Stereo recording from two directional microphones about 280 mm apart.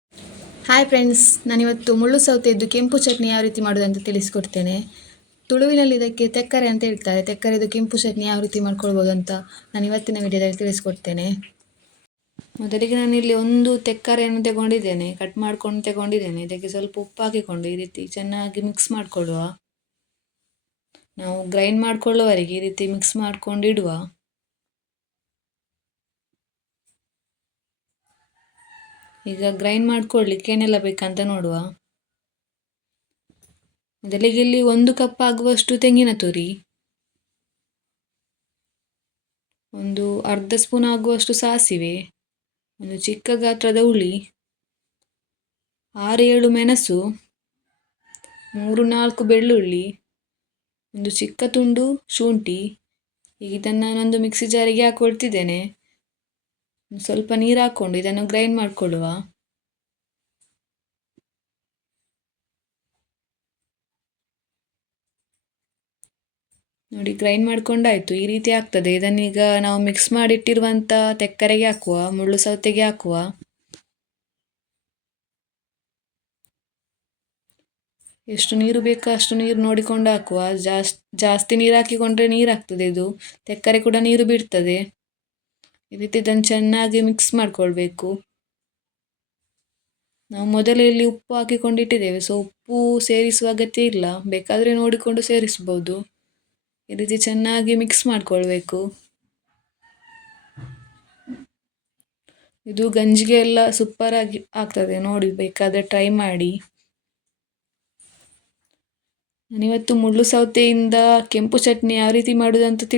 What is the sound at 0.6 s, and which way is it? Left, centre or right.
Speech, left.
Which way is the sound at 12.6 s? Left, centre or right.
Left.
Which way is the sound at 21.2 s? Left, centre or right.
Left.